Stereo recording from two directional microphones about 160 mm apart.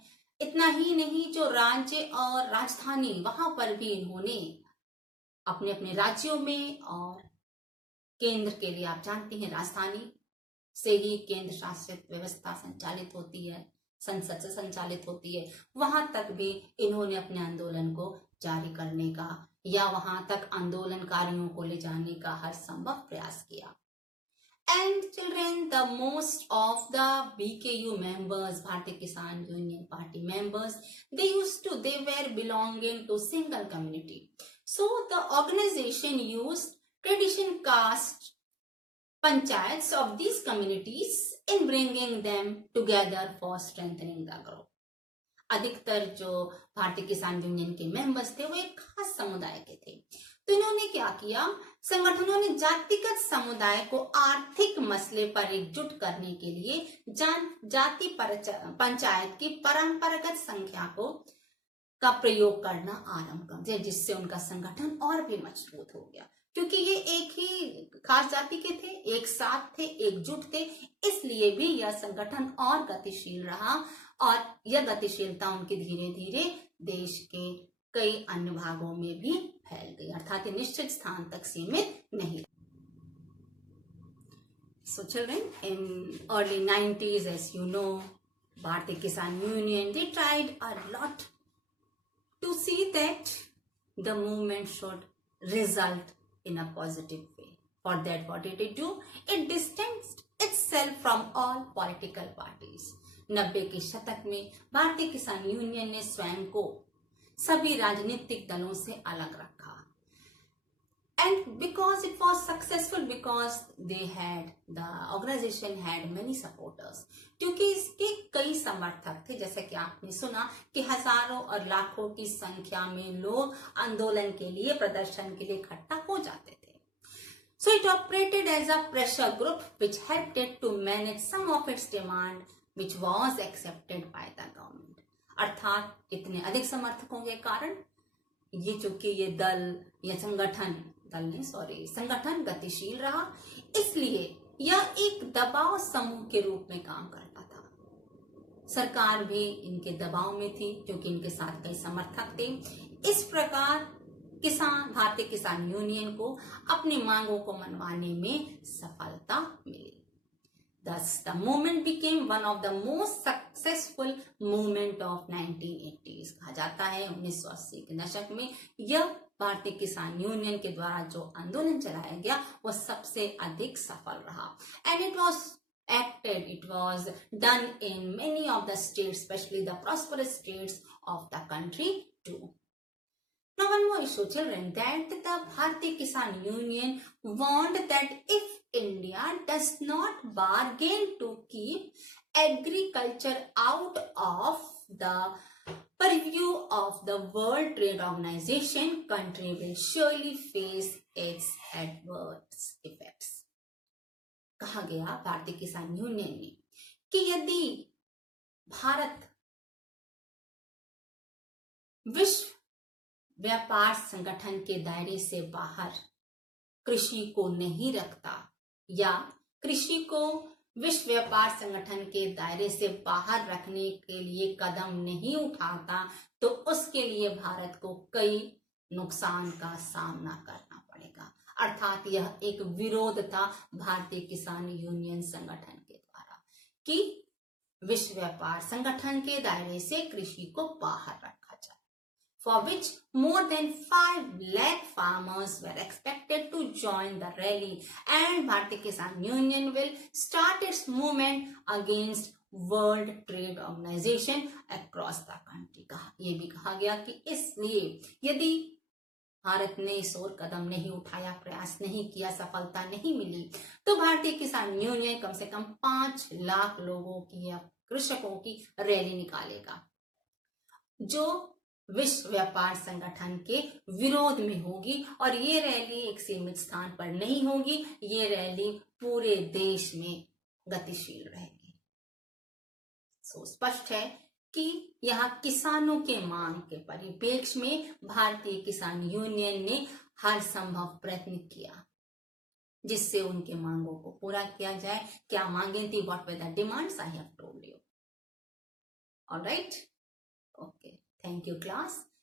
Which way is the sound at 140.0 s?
20° right (ahead or behind).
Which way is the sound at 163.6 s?
20° right (ahead or behind).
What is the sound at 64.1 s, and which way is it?
A woman's voice, 20° right (ahead or behind).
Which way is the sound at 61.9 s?
20° right (ahead or behind).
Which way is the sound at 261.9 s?
20° right (ahead or behind).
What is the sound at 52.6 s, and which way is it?
A woman's voice, 20° right (ahead or behind).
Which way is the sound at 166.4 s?
20° right (ahead or behind).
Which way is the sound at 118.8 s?
20° right (ahead or behind).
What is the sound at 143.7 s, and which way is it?
A woman's voice, 20° right (ahead or behind).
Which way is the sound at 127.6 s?
20° right (ahead or behind).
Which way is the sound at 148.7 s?
20° right (ahead or behind).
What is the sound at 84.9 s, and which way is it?
Speech, 15° right (ahead or behind).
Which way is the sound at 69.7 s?
15° right (ahead or behind).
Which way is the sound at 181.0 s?
25° right (ahead or behind).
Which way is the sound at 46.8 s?
25° right (ahead or behind).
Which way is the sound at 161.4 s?
20° right (ahead or behind).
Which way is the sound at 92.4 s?
20° right (ahead or behind).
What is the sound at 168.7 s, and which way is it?
A woman's voice, 15° right (ahead or behind).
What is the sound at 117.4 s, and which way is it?
Child singing, 25° right (ahead or behind).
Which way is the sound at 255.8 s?
20° right (ahead or behind).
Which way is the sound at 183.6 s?
20° right (ahead or behind).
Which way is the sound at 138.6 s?
15° right (ahead or behind).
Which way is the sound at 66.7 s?
15° right (ahead or behind).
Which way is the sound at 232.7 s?
25° right (ahead or behind).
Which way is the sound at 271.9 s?
20° right (ahead or behind).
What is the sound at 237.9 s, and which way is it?
Speech, 25° right (ahead or behind).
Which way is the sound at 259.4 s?
15° right (ahead or behind).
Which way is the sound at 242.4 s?
20° right (ahead or behind).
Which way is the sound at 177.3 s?
25° right (ahead or behind).